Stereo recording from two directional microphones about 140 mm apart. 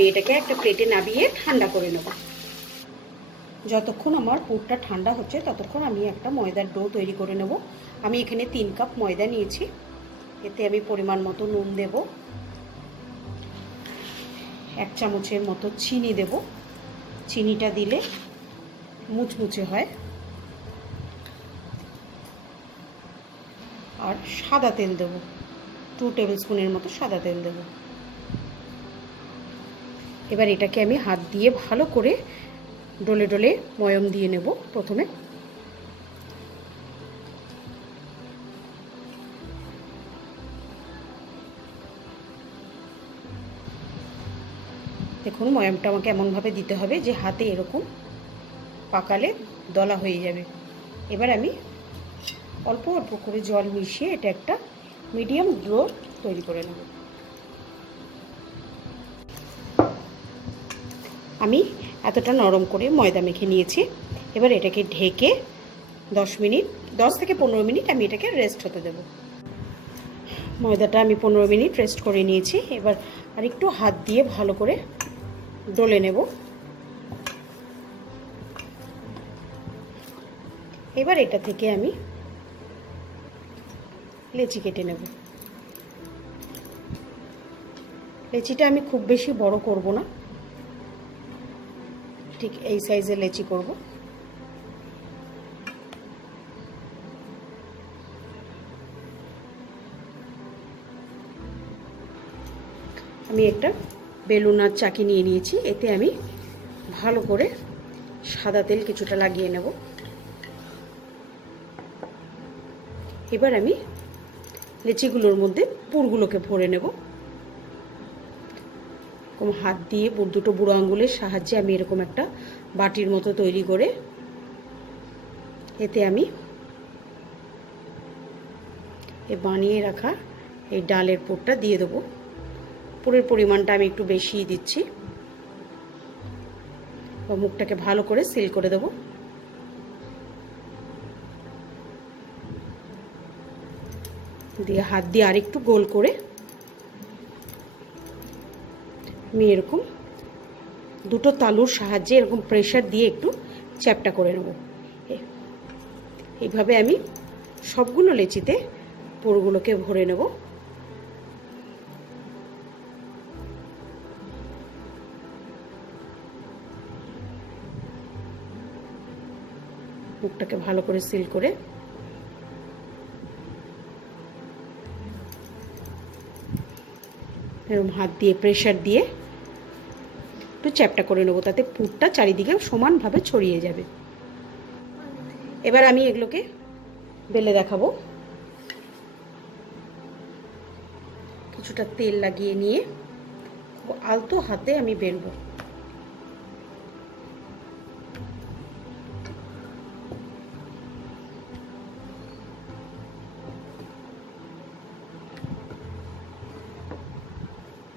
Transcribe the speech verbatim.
এটাকে একটা প্লেটে নামিয়ে ঠান্ডা করে নেব। যতক্ষণ আমার পুরটা ঠান্ডা হচ্ছে ততক্ষণ আমি একটা ময়দার ডো তৈরি করে নেব। আমি এখানে তিন কাপ ময়দা নিয়েছি, এতে আমি পরিমাণ মতো নুন দেব, এক চামচের মতো চিনি দেব। চিনিটা দিলে মুচমুচে হয়। আর সাদা তেল দেব, টু টেবিল স্পুনের মতো সাদা তেল দেব। এবার এটাকে আমি হাত দিয়ে ভালো করে ডলে ডলে ময়ম দিয়ে নেব। প্রথমে দেখুন ময়মটা আমাকে এমনভাবে দিতে হবে যে হাতে এরকম পাকালে দলা হয়ে যাবে। এবার আমি অল্প অল্প করে জল মিশিয়ে এটা একটা মিডিয়াম ডো তৈরি করে নেব। আমি এতটা নরম করে ময়দা মেখে নিয়েছি। এবার এটাকে ঢেকে দশ মিনিট দশ থেকে পনেরো মিনিট আমি এটাকে রেস্ট হতে দেব। ময়দাটা আমি পনেরো মিনিট রেস্ট করে নিয়েছি। এবার আর একটু হাত দিয়ে ভালো করে ডলে নেব। এবার এটা থেকে আমি লেচি কেটে নেব। লেচিটা আমি খুব বেশি বড় করব না, ঠিক এই সাইজের লেচি করব। আমি একটা বেলুন আর চাকি নিয়ে নিয়েছি, এতে আমি ভালো করে সাদা তেল কিছুটা লাগিয়ে নেব। এবার আমি লেচিগুলোর মধ্যে পুরগুলোকে ভরে নেব। এরকম হাত দিয়ে দুটো বুড়ো আঙ্গুলের সাহায্যে আমি এরকম একটা বাটির মতো তৈরি করে এতে আমি এই বানিয়ে রাখা এই ডালের পুরটা দিয়ে দেবো। পুরের পরিমাণটা আমি একটু বেশিই দিচ্ছি। মুখটাকে ভালো করে সিল করে দেবো। দিয়ে হাত দিয়ে আরেকটু গোল করে আমি এরকম দুটো তালুর সাহায্যে এরকম প্রেসার দিয়ে একটু চ্যাপটা করে নেব। এইভাবে আমি সবগুলো লেচিতে পুরগুলোকে ভরে নেব। মুখটাকে ভালো করে সিল করে এরকম হাত দিয়ে প্রেসার দিয়ে একটু চ্যাপটা করে নেব, তাতে পুরটা চারিদিকে সমানভাবে ছড়িয়ে যাবে। এবার আমি এগুলোকে বেলে দেখাবো। কিছুটা তেল লাগিয়ে নিয়ে খুব আলতো হাতে আমি বেলবো।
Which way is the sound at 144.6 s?
90° right.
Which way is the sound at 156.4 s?
80° right.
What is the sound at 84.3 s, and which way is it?
Speech, 70° right (ahead or behind).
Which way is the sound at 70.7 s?
55° right (ahead or behind).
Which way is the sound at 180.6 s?
90° right.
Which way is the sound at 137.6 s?
90° right.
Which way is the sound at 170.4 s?
80° right.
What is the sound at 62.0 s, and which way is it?
A woman's voice, 75° right (ahead or behind).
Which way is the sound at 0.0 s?
90° right.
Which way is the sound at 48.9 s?
90° right.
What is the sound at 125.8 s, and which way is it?
Speech, 90° right.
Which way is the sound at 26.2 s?
90° right.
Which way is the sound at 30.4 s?
90° right.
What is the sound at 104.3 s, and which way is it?
A woman's voice, 90° right.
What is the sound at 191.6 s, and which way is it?
A woman's voice, 90° right.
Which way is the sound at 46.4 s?
90° right.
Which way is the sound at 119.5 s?
80° right.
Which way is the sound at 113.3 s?
85° right.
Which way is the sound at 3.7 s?
90° right.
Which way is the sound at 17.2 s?
90° right.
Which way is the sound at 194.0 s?
90° right.